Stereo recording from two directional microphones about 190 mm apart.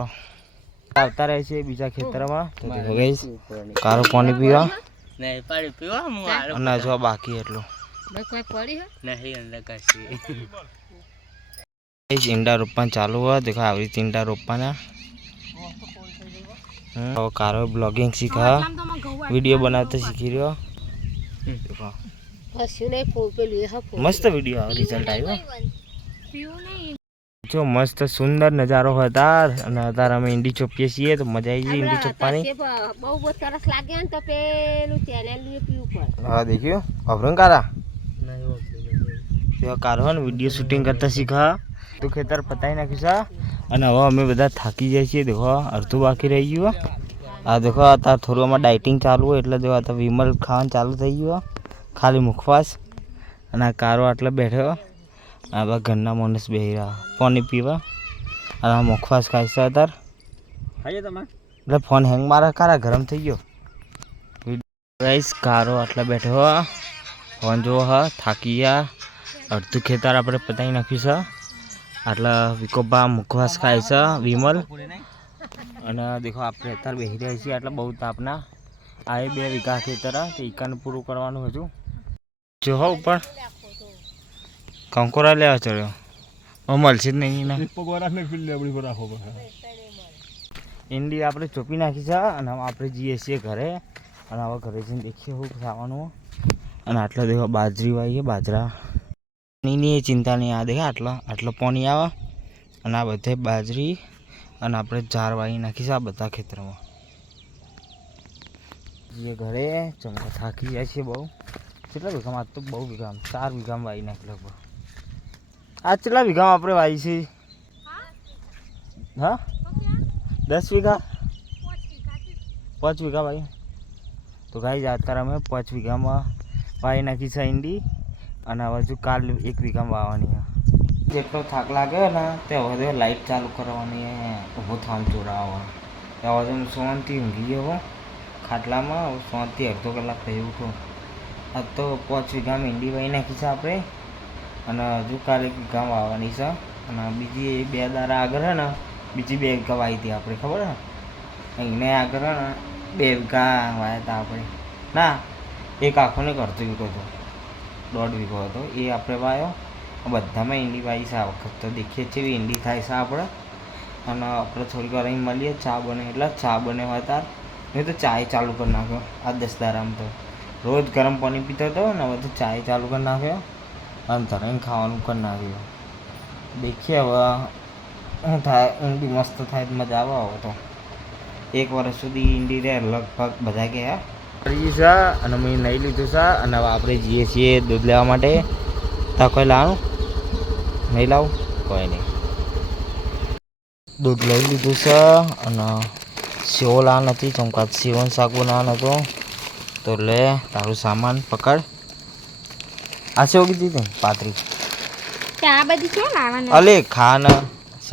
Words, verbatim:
આવતા રહે છે બીજા ખેતરમાં તો દેખો ગાઈસ કારો પાણી પીવા નહીં પાણી પીવા હું આલો અને જો બાકી એટલો બસ કોઈ પડી હે નહીં અંદર કાશી ગાઈસ ઈંડા રોપવાનું ચાલુ હોય દેખો આવી ઈંડા રોપવાના તો કારો બ્લોગિંગ શીખા વિડિયો બનાવતા શીખી રહ્યો દેખો હસ્યું નહીં પેલું હા મસ્ત વિડિયો રિઝલ્ટ આવ્યો જો મસ્ત સુંદર નજારો હતા અને અત્યારે અમે ઈંડી ચોપીએ છીએ તો મજા આવી ગઈ ઈંડી ચોપવાની બહુ બહુ સરસ લાગે ને તો પેલું ચેનલ ને પીવું પડે હા દેખ્યો અભરંકારા નહીં કારવન વિડિયો શૂટિંગ કરતા શીખા તો ખેતર પતાઈ નાખ્યું છે અને હવે અમે બધા થાકી જાય છીએ દેખો અડધું બાકી રહી ગયું આ દેખો અત્યારે થોડું આમાં ડાયટિંગ ચાલુ હોય એટલે દેખો અત્યારે વિમલ ખાવાનું ચાલુ થઈ ગયું ખાલી મુખવાસ અને આ કારો આટલે બેઠો આ બા ઘરના માણસ બેહી રહ્યા પાણી પીવા અને આ મુખવાસ ખાય છે અત્યારે ખાઈએ તમે એટલે ફોન હેંગ મારા કારા ગરમ થઈ ગયો ગાઈસ કારો આટલા બેઠો ફોન જોવો હા થાકી ગયા અડધું ખેતર આપણે પતાવી નાખ્યું છે આટલા વિકોબા મુખવાસ ખાય છે વિમલ અને દેખો આપણે અત્યારે બેસી રહ્યા છીએ એટલે બહુ તાપના આ બે વીઘા ખેતર તો ઈકાને પૂરું કરવાનું હજુ જો હો ઉપર કંકોરા લેવા ચડ્યો મળશે જ નહીં ને ઈંડી આપણે ચોપી નાખી છે અને આપણે જઈએ છીએ ઘરે અને હવે ઘરે જઈને દેખીએ શું ખાવાનું અને આટલો દેખો બાજરી વાવીએ બાજરા ની ચિંતા નહીં આ દેખા આટલો આટલો પાણી આવે અને આ બધે બાજરી અને આપણે ઝાર વાવી નાખીશું આ બધા ખેતરમાં જે ઘરે ચમકા થાકી જાય છે બહુ કેટલા વીઘામાં આજ તો બહુ વીઘામાં ચાર વીઘામાં વાવી નાખી લગભગ આ કેટલા વીઘામાં આપણે વાવી છે હા દસ વીઘા પાંચ વીઘા વાવી તો ગાઈસ અત્યારે અમે પાંચ વીઘામાં વાવી નાખી છે ઈંડી અને હજુ કાલ એક વીઘામાં વાવવાની જેટલો થાક લાગે ને તે હવે લાઇટ ચાલુ કરવાની ઊભો થામ ચોરાવવા હવે હું શાંતિ ઊંઘી ગયો ખાટલામાં શાંતિ અડધો કલાક થઈ ઉઠો આ તો પાંચ વીઘામાં ઈંડી વાવી નાખી છે આપણે અને હજુ કાલે એક વીઘામાં વાવવાની છે અને બીજી બે દાડા આગળ હે ને બીજી બે વીઘા વાવી હતી આપણે ખબર ને એને આગળ હે ને બે વીઘા વાવ્યા હતા આપણે ના એક આખો ને કરતો વીઘો હતો દોઢ વીઘો હતો એ આપણે વાવ્યો બધામાં ઈંડી વાવી છે આ વખત તો દેખીએ છીએ ઈંડી થાય છે આપણે અને આપણે થોડીક વાર અહીં મળીએ ચા બને એટલે ચા બને હોય તાર નહીં તો ચાય ચાલુ કરી નાખ્યો આ દસ દારામાં તો રોજ ગરમ પાણી પીતો હતો ને હવે તો ચાય ચાલુ કરી નાખ્યો અને ધરાઈને ખાવાનું કરી નાખ્યું દેખીએ હવે શું થાય ઈંડી મસ્ત થાય તો મજા આવે હવે તો એક વર્ષ સુધી ઈંડી રહે લગભગ બધા ગયા કરીએ છે અને મેં નહીં લીધું છે અને હવે આપણે જઈએ છીએ દૂધ લેવા માટે તો કોઈ લાવવાનું નહીં લાવું કોઈ નહીં દૂધ લઈ લીધું છે અને સેવો લાવવા નથી ચમકા સેવન શાક બનાવવાનું હતું તો લે તારું સામાન પકડ આ સેવો કીધી હતી પાતરી આ બધી શું લાવવાનું અલે ખાના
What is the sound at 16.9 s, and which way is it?
Speech, 15° right (ahead or behind).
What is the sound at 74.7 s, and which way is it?
Speech, 5° right (ahead or behind).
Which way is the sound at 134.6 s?
15° left (ahead or behind).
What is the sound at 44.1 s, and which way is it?
Speech, 5° right (ahead or behind).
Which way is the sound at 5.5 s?
25° left (ahead or behind).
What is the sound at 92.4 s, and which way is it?
Speech, 15° left (ahead or behind).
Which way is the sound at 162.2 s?
10° left (ahead or behind).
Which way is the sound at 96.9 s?
10° right (ahead or behind).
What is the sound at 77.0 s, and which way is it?
Speech, 80° left.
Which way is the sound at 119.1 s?
20° left (ahead or behind).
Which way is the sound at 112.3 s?
15° left (ahead or behind).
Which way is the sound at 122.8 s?
20° left (ahead or behind).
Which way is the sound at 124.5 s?
15° left (ahead or behind).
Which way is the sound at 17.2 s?
5° right (ahead or behind).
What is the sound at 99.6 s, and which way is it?
Speech, 5° left (ahead or behind).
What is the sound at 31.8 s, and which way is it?
Speech, 45° left (ahead or behind).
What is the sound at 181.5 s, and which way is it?
Speech, 5° left (ahead or behind).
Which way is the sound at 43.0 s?
Centre (ahead or behind).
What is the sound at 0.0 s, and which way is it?
Speech, 10° left (ahead or behind).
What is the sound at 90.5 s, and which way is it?
Speech, 5° left (ahead or behind).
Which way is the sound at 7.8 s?
65° left (ahead or behind).